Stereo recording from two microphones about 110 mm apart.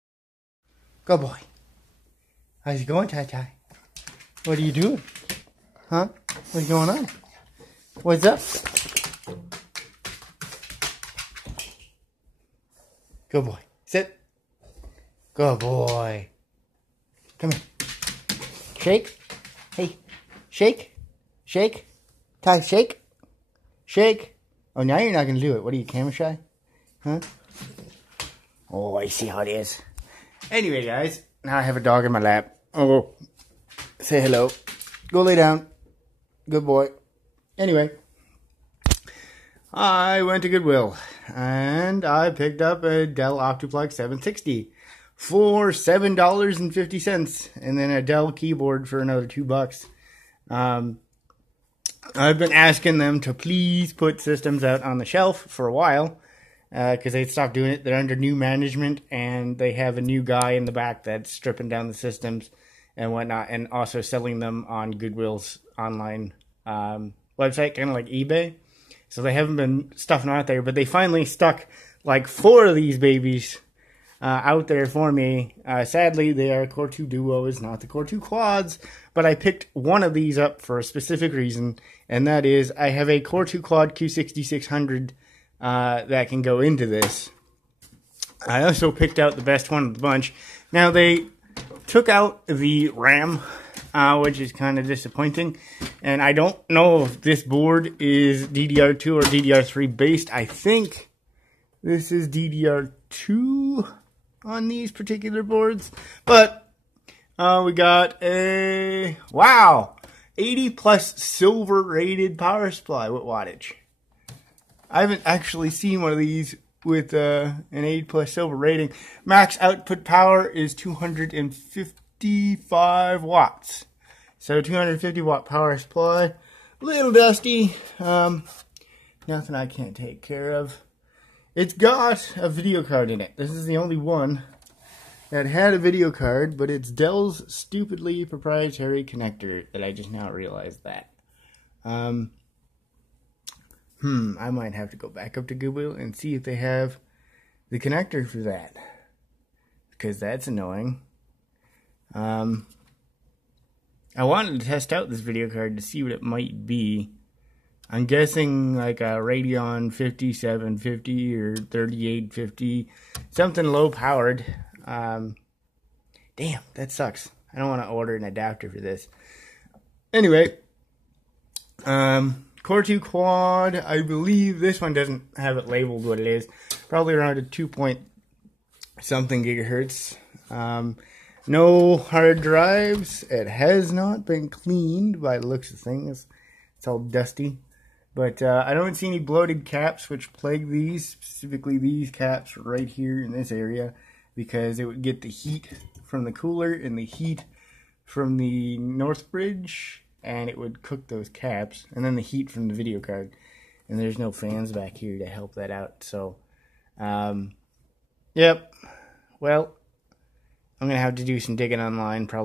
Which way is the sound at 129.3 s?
40° left (ahead or behind).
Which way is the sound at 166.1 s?
Centre (ahead or behind).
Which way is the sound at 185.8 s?
25° right (ahead or behind).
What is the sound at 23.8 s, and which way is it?
Speech, 10° right (ahead or behind).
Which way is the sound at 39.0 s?
Centre (ahead or behind).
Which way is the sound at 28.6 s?
5° right (ahead or behind).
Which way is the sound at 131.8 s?
30° left (ahead or behind).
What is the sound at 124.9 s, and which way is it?
Speech, 20° left (ahead or behind).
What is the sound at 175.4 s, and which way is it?
Speech, 25° right (ahead or behind).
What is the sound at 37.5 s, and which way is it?
Speech, 50° right (ahead or behind).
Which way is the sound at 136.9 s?
45° left (ahead or behind).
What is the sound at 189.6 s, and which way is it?
Speech, centre (ahead or behind).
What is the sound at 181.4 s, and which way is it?
Speech, 10° right (ahead or behind).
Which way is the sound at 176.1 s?
25° right (ahead or behind).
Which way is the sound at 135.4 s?
30° left (ahead or behind).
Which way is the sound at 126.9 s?
60° left (ahead or behind).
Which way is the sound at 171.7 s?
5° right (ahead or behind).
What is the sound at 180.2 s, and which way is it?
Speech, 20° left (ahead or behind).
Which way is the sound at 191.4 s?
20° left (ahead or behind).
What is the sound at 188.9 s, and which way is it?
Speech, 15° right (ahead or behind).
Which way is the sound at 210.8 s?
Centre (ahead or behind).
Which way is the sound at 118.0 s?
Centre (ahead or behind).